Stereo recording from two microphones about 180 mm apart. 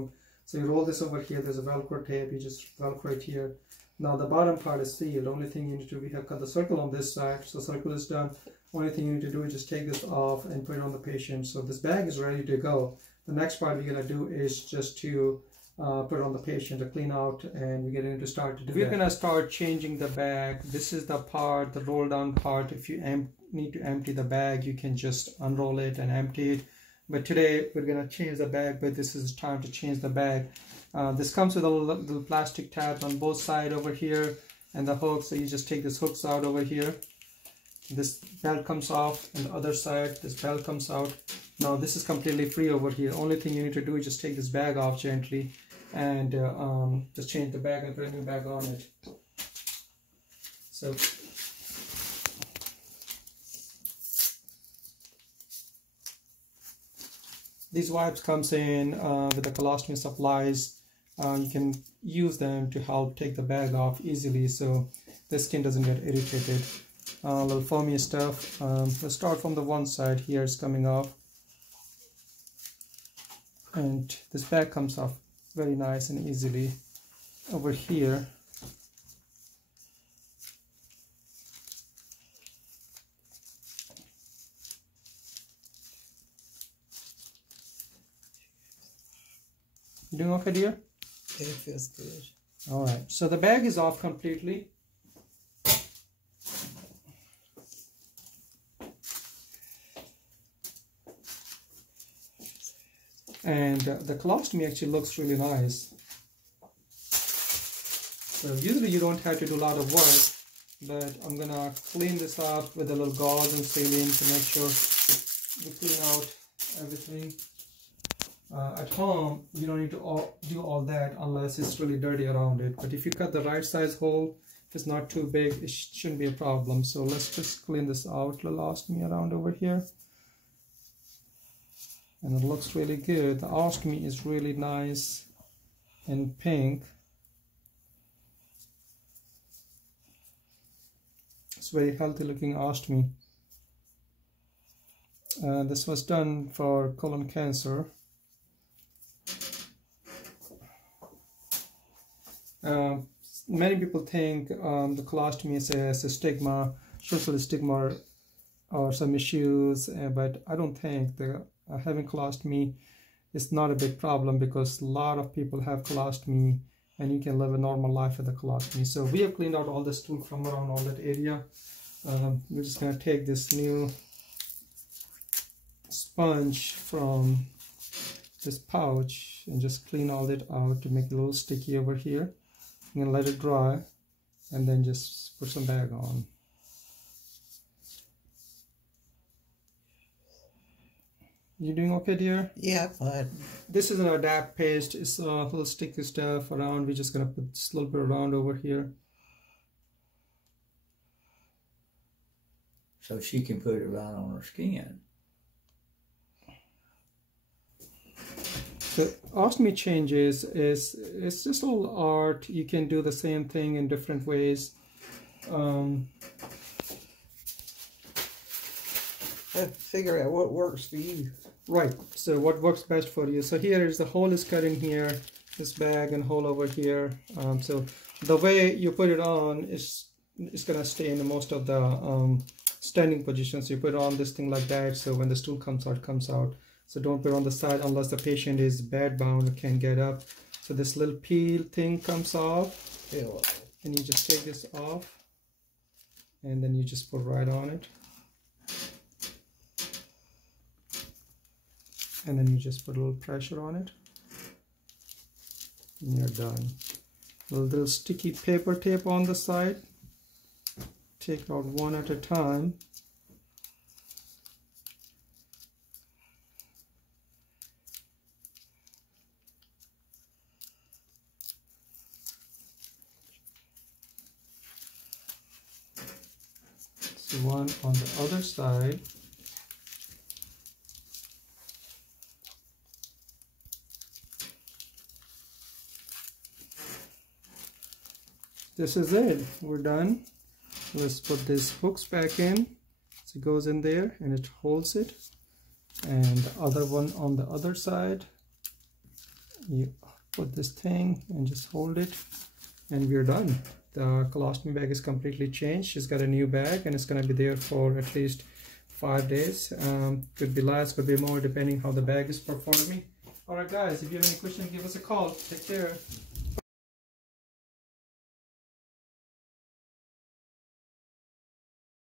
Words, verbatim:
So you roll this over here, there's a Velcro tape, you just Velcro it here. Now the bottom part is sealed. The only thing you need to do, we have cut the circle on this side, so circle is done. Only thing you need to do is just take this off and put it on the patient. So this bag is ready to go. The next part we're going to do is just to uh, put it on the patient to clean out, and we're going to start to do We're going to start changing the bag. This is the part, the roll down part. If you em need to empty the bag, you can just unroll it and empty it. But today we're going to change the bag, but this is time to change the bag. Uh, this comes with a little, little plastic tabs on both sides over here and the hooks. So you just take this hooks out over here. This belt comes off, and the other side, this belt comes out. Now this is completely free over here. Only thing you need to do is just take this bag off gently and uh, um, just change the bag and put a new bag on it. So these wipes comes in uh, with the colostomy supplies. Uh, you can use them to help take the bag off easily so the skin doesn't get irritated. A uh, little foamy stuff. Um, let's start from the one side. Here it's coming off, and this bag comes off very nice and easily. Over here, you doing okay, dear? It feels good. All right, so the bag is off completely. And uh, the colostomy actually looks really nice. So usually you don't have to do a lot of work, but I'm gonna clean this up with a little gauze and saline to make sure we clean out everything. Uh, at home, you don't need to all, do all that unless it's really dirty around it. But if you cut the right size hole, if it's not too big, it sh shouldn't be a problem. So let's just clean this out, the ostomy around over here. And it looks really good. The ostomy is really nice and pink. It's very healthy looking ostomy. Uh, this was done for colon cancer. Uh, many people think um, the colostomy is a, is a stigma, social stigma or, or some issues, uh, but I don't think the Uh, having colostomy is not a big problem, because a lot of people have colostomy and you can live a normal life with a colostomy. So we have cleaned out all the stool from around all that area. Um, we're just going to take this new sponge from this pouch and just clean all that out to make it a little sticky over here. I'm going to let it dry and then just put some bag on. You doing okay, dear? Yeah, fine. This is an adapt paste. It's a little sticky stuff around. We're just going to put this little bit around over here. So she can put it right on her skin. The ostomy changes is it's just all art. You can do the same thing in different ways. Um, I have to figure out what works for you. Right. So what works best for you? So here is the hole is cut in here, this bag, and hole over here. Um, so the way you put it on is it's gonna stay in most of the um, standing positions. So you put it on this thing like that. So when the stool comes out, it comes out. So don't put it on the side unless the patient is bed bound and can't get up. So this little peel thing comes off, Ew. and you just take this off, and then you just put right on it, and then you just put a little pressure on it, and you're done. A little sticky paper tape on the side. Take out one at a time. One on the other side. This is it. We're done. Let's put these hooks back in. So it goes in there and it holds it. And the other one on the other side. You put this thing and just hold it, and we're done. The colostomy bag is completely changed. She's got a new bag and it's going to be there for at least five days. Um, could be less, could be more, depending how the bag is performing. Alright guys, if you have any questions, give us a call. Take care.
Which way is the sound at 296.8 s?
20° right (ahead or behind).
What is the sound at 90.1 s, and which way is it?
Speech, 25° right (ahead or behind).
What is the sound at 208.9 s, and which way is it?
Speech, 45° right (ahead or behind).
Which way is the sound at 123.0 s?
65° right (ahead or behind).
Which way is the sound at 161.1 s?
35° right (ahead or behind).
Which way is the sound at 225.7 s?
40° right (ahead or behind).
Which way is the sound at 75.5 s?
30° right (ahead or behind).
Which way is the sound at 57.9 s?
45° right (ahead or behind).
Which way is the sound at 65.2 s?
45° right (ahead or behind).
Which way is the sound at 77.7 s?
30° right (ahead or behind).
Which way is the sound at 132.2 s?
35° right (ahead or behind).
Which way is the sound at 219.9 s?
35° left (ahead or behind).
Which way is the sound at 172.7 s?
45° right (ahead or behind).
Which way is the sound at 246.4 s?
50° right (ahead or behind).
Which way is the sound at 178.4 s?
45° right (ahead or behind).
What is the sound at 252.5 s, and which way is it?
Speech, 20° right (ahead or behind).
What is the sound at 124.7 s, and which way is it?
Speech, 50° right (ahead or behind).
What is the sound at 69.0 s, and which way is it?
Speech, 25° right (ahead or behind).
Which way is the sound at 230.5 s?
35° right (ahead or behind).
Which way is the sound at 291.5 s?
55° right (ahead or behind).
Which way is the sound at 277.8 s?
5° right (ahead or behind).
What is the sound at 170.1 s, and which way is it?
Speech, 45° right (ahead or behind).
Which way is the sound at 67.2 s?
10° right (ahead or behind).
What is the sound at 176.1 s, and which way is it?
Speech, 45° right (ahead or behind).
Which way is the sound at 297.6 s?
40° right (ahead or behind).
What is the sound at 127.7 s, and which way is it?
Speech, 30° right (ahead or behind).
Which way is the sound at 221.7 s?
50° right (ahead or behind).